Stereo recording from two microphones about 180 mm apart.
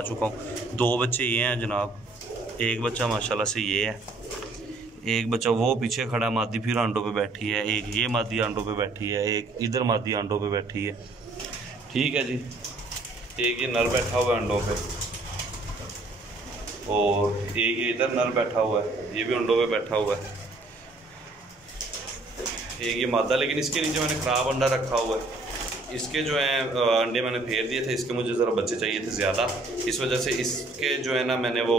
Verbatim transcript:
चुका हूँ। दो बच्चे ये हैं जनाब, एक बच्चा माशाल्लाह से ये है, एक बच्चा वो पीछे खड़ा मादी फिर अंडों पे बैठी है, एक ये मादी अंडों पे बैठी है, एक इधर मादी अंडों पे बैठी है। ठीक है जी, एक ये नर बैठा हुआ है अंडों पे और एक ये इधर नर बैठा हुआ है, ये भी अंडों पे बैठा हुआ है। एक ये मादा, लेकिन इसके नीचे मैंने खराब अंडा रखा हुआ है। इसके जो है अंडे मैंने फेर दिए थे, इसके मुझे ज़रा बच्चे चाहिए थे ज़्यादा, इस वजह से इसके जो है ना मैंने वो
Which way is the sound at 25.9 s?
Centre (ahead or behind).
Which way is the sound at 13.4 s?
5° right (ahead or behind).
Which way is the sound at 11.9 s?
5° right (ahead or behind).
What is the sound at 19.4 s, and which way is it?
Speech, centre (ahead or behind).